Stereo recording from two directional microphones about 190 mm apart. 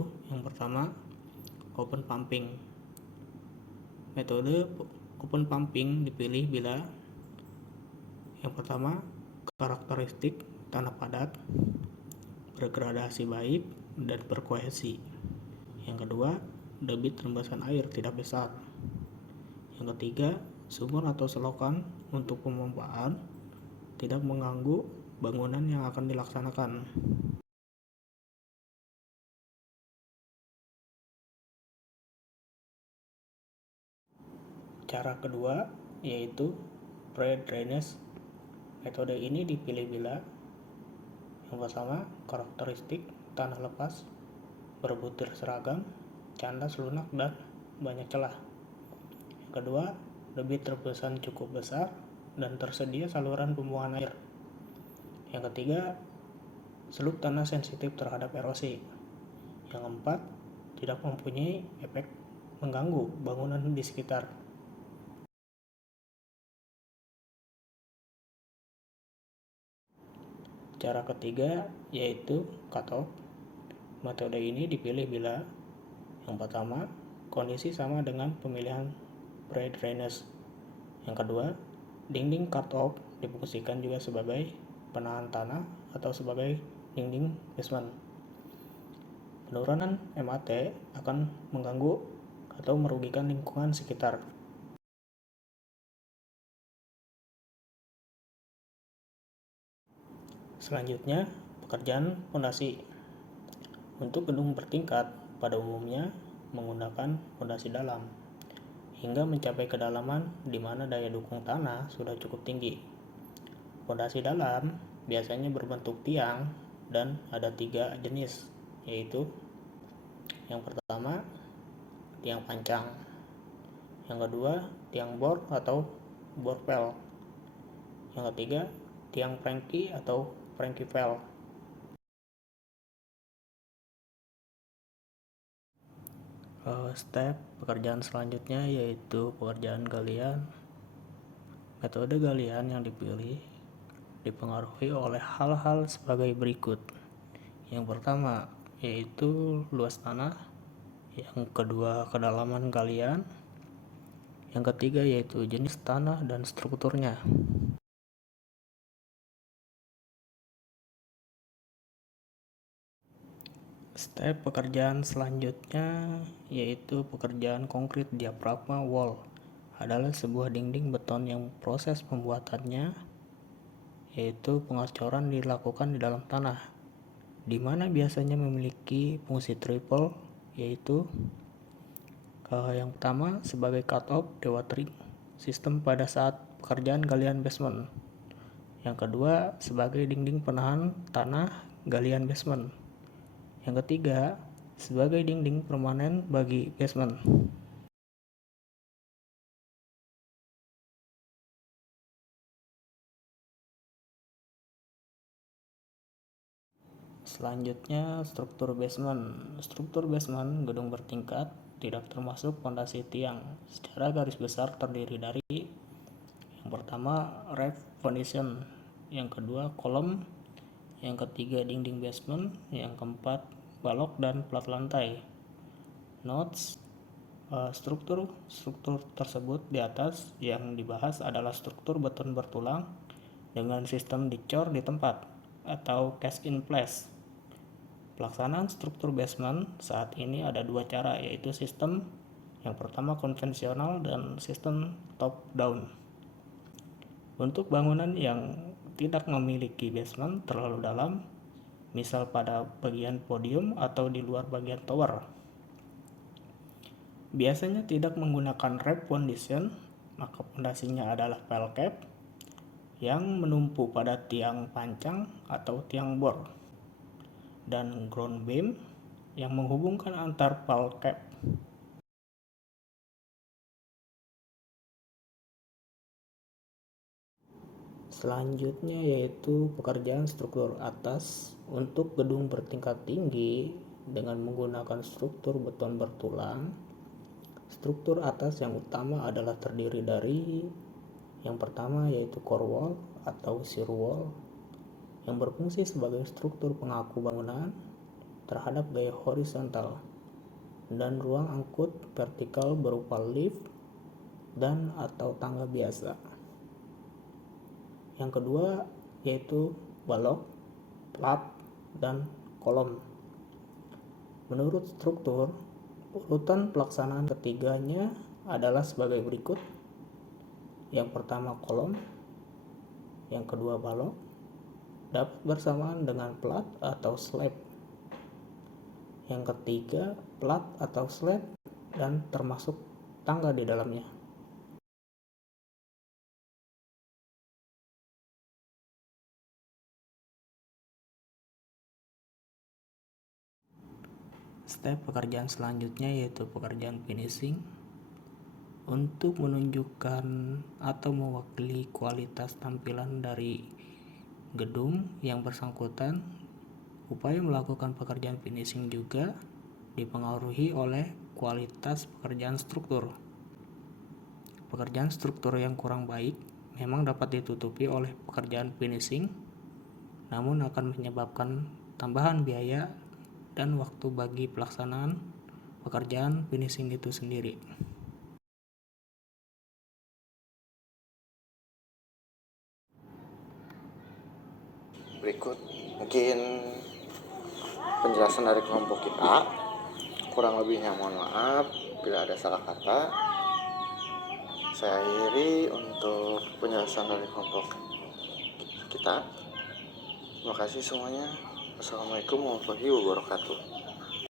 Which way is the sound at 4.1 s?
40° left (ahead or behind).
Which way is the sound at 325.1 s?
20° left (ahead or behind).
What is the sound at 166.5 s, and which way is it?
Speech, 40° left (ahead or behind).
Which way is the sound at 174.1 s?
40° left (ahead or behind).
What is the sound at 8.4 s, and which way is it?
Speech, 40° left (ahead or behind).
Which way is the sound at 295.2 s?
20° left (ahead or behind).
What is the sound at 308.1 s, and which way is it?
Speech, 20° left (ahead or behind).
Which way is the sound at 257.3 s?
35° left (ahead or behind).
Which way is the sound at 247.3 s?
35° left (ahead or behind).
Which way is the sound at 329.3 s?
20° left (ahead or behind).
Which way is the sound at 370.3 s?
50° left (ahead or behind).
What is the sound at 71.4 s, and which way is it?
Speech, 25° left (ahead or behind).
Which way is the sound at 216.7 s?
35° left (ahead or behind).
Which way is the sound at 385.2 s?
20° left (ahead or behind).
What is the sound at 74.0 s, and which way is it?
Speech, 25° left (ahead or behind).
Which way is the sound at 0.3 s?
40° left (ahead or behind).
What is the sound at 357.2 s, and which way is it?
A man's voice, 50° left (ahead or behind).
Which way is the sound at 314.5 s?
20° left (ahead or behind).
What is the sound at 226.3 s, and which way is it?
Speech, 35° left (ahead or behind).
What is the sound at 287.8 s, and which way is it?
Speech, 20° left (ahead or behind).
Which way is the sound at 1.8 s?
40° left (ahead or behind).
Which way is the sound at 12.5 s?
45° left (ahead or behind).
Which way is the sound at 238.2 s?
35° left (ahead or behind).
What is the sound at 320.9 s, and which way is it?
Speech, 20° left (ahead or behind).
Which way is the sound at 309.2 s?
20° left (ahead or behind).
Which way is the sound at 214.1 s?
30° left (ahead or behind).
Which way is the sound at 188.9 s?
40° left (ahead or behind).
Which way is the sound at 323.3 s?
20° left (ahead or behind).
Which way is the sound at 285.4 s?
20° left (ahead or behind).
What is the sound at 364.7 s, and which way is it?
A man's voice, 50° left (ahead or behind).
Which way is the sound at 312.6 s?
20° left (ahead or behind).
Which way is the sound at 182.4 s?
40° left (ahead or behind).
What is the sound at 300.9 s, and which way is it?
Speech, 20° left (ahead or behind).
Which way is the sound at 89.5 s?
25° left (ahead or behind).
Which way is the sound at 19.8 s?
45° left (ahead or behind).